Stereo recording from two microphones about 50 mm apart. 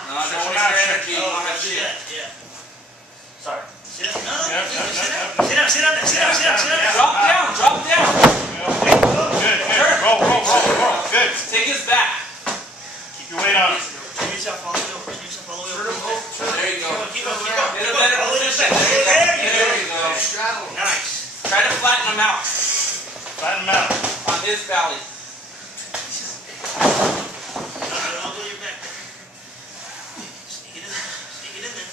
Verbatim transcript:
No, that's oh, not shaky. Oh, that's shit. Yeah. Sorry. Sit down. No, no, no, no, no. Sit down, sit down, sit down, sit down, sit down. Drop down, drop down. Good, good. Roll, roll, roll, roll. Good. Take his back. Keep your weight on it. Turn yourself all the way over. Turn yourself all the way over. There you go. Keep up, keep up. Get a better position. There you go. Nice. Try to flatten him out. Flatten him out. On his belly.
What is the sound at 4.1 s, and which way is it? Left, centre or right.
Speech, centre.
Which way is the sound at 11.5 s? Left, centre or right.
Left.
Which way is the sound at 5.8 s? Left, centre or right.
Centre.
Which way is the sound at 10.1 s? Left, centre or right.
Centre.